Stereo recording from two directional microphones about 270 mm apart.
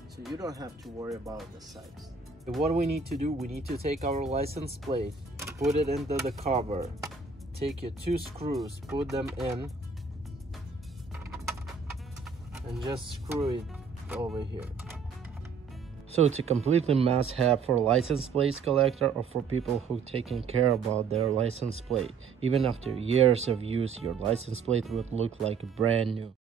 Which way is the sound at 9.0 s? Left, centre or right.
Centre.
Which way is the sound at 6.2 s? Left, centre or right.
Right.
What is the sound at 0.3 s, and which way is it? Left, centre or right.
Speech, centre.